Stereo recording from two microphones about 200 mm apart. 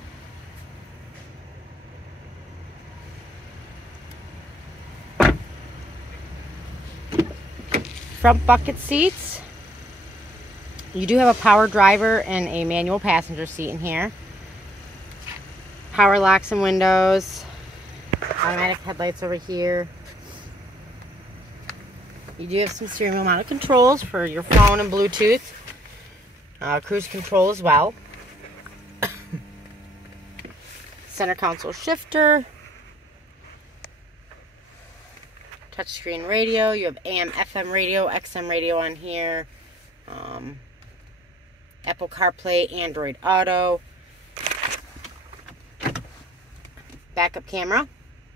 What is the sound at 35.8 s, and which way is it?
Speech, 25° right (ahead or behind).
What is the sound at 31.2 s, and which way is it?
Speech, 15° right (ahead or behind).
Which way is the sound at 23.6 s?
20° right (ahead or behind).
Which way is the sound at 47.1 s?
15° right (ahead or behind).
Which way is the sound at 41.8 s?
30° right (ahead or behind).